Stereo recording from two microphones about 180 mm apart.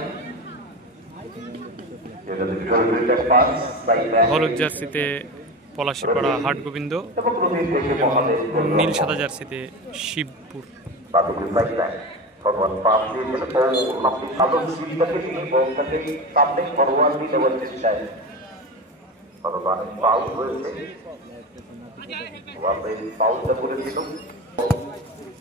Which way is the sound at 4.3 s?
5° left (ahead or behind).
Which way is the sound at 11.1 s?
25° right (ahead or behind).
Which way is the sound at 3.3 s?
50° right (ahead or behind).